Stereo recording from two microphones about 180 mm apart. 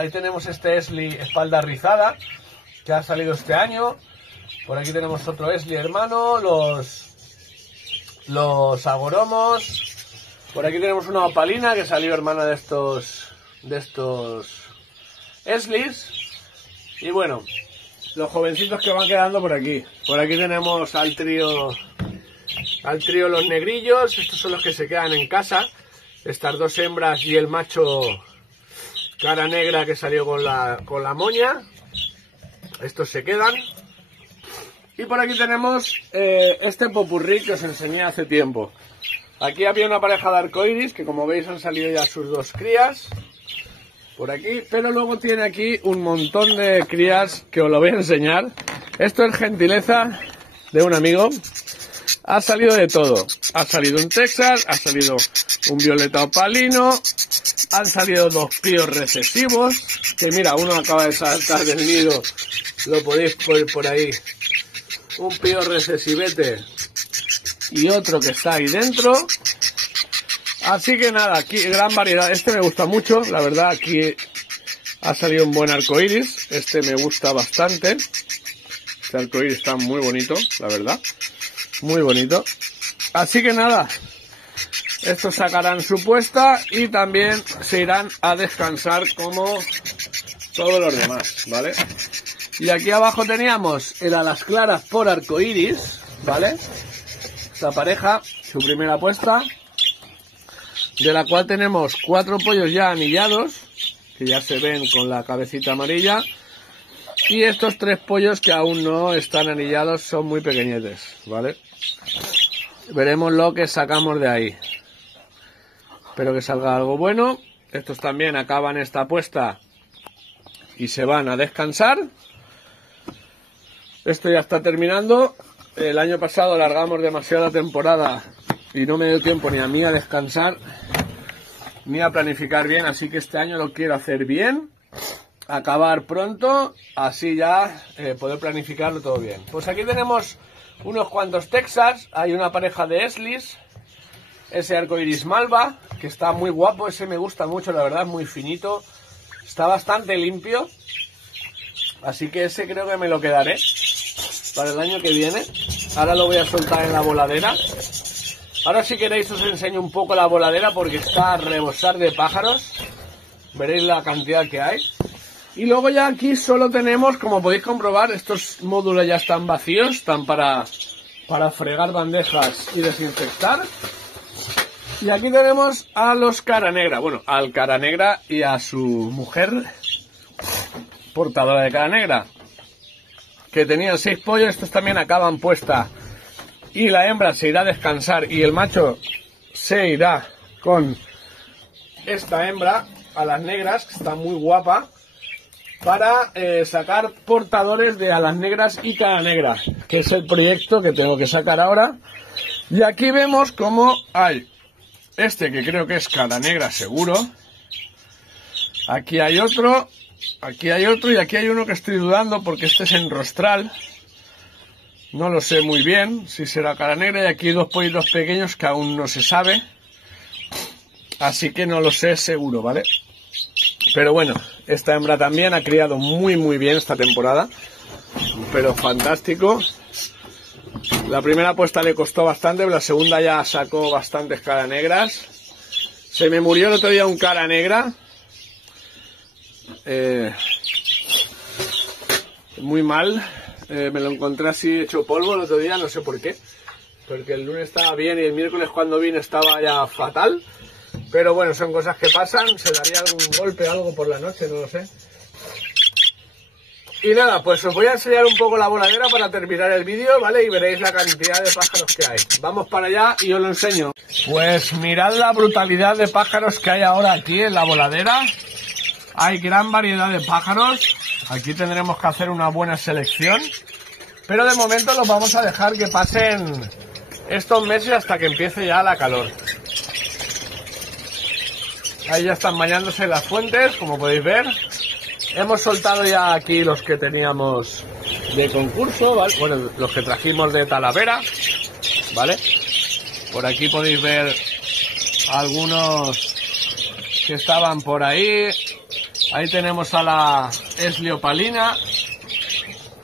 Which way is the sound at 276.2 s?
5° right (ahead or behind).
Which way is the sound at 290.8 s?
Centre (ahead or behind).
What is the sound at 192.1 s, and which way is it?
Speech, centre (ahead or behind).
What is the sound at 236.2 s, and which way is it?
A man's voice, centre (ahead or behind).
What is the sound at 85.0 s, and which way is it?
Speech, 15° right (ahead or behind).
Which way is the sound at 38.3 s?
10° right (ahead or behind).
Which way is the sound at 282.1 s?
Centre (ahead or behind).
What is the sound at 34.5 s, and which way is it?
Speech, centre (ahead or behind).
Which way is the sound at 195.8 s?
Centre (ahead or behind).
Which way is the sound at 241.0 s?
25° left (ahead or behind).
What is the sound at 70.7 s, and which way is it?
Speech, 15° left (ahead or behind).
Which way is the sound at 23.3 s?
5° left (ahead or behind).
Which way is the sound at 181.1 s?
15° left (ahead or behind).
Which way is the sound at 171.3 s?
30° left (ahead or behind).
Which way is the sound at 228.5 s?
5° left (ahead or behind).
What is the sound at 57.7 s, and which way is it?
Rub, 10° left (ahead or behind).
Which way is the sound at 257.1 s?
5° left (ahead or behind).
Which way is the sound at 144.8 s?
5° right (ahead or behind).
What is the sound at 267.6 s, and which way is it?
A man's voice, 5° left (ahead or behind).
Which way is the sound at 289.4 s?
25° right (ahead or behind).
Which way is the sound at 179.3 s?
15° left (ahead or behind).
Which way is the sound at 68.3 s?
10° right (ahead or behind).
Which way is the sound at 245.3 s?
5° left (ahead or behind).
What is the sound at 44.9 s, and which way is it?
Speech, 30° right (ahead or behind).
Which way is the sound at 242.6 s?
Centre (ahead or behind).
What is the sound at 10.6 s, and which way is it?
A man's voice, 5° left (ahead or behind).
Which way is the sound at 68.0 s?
20° right (ahead or behind).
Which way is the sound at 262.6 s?
10° left (ahead or behind).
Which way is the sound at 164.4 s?
10° right (ahead or behind).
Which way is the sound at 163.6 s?
Centre (ahead or behind).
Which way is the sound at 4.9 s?
25° left (ahead or behind).